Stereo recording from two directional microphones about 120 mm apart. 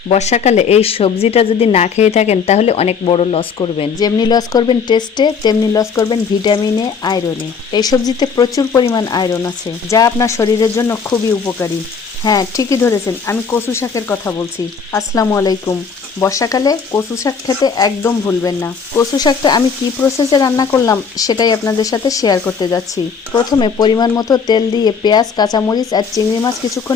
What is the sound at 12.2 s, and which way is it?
Frying, 30° left (ahead or behind).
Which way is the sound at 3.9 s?
35° left (ahead or behind).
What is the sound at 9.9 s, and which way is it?
Frying, 25° left (ahead or behind).